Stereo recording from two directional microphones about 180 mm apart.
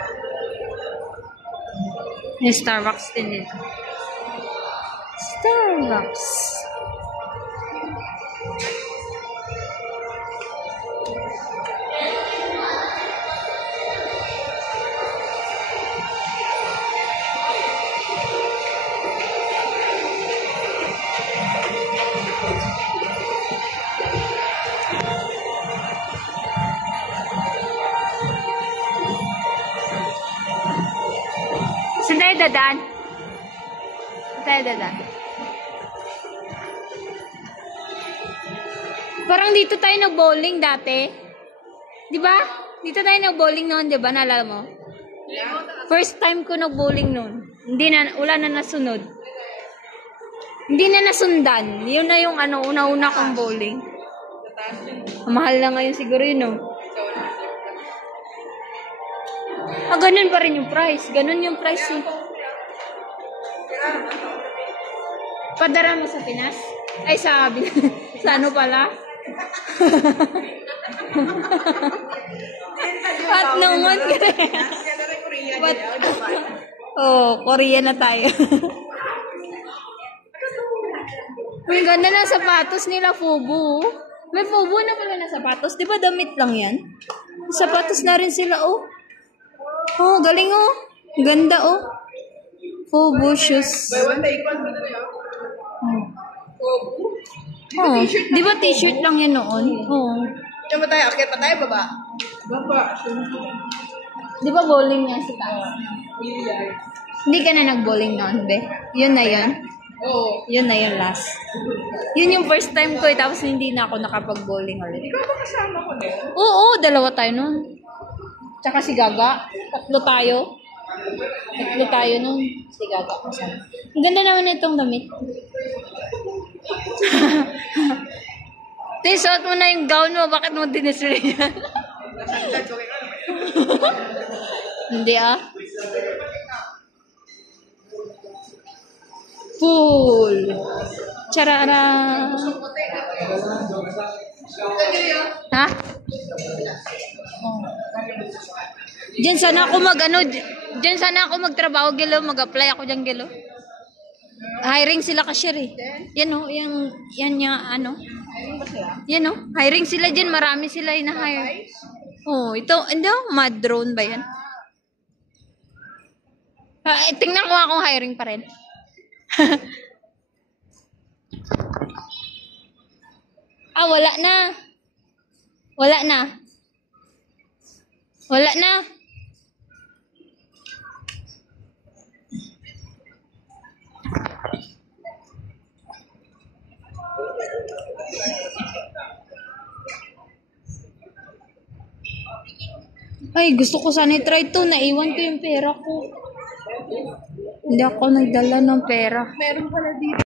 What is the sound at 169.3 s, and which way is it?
A woman's voice, 10° left (ahead or behind).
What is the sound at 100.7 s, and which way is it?
A woman's voice, 75° left (ahead or behind).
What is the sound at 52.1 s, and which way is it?
A woman's voice, 10° left (ahead or behind).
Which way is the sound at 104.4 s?
20° left (ahead or behind).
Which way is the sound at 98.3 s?
35° left (ahead or behind).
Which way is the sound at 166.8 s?
35° left (ahead or behind).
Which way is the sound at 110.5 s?
35° left (ahead or behind).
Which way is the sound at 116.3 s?
35° left (ahead or behind).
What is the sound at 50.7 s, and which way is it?
A woman's voice, 55° left (ahead or behind).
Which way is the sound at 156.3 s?
40° left (ahead or behind).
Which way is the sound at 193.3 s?
50° left (ahead or behind).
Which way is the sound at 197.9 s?
50° left (ahead or behind).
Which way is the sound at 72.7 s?
20° left (ahead or behind).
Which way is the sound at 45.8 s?
55° left (ahead or behind).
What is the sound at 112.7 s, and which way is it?
A woman's voice, 20° left (ahead or behind).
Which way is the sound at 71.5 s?
55° left (ahead or behind).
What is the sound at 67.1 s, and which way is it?
A woman's voice, 60° left (ahead or behind).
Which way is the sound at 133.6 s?
40° left (ahead or behind).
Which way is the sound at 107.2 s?
50° left (ahead or behind).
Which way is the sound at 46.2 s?
35° left (ahead or behind).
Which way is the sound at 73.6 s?
50° left (ahead or behind).